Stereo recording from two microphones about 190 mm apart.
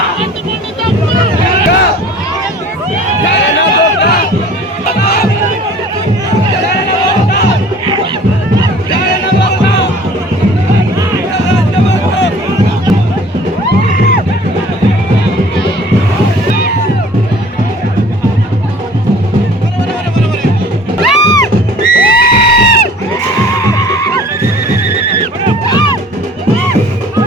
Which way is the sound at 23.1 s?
15° left (ahead or behind).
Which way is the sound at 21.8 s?
50° left (ahead or behind).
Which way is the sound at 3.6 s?
60° left (ahead or behind).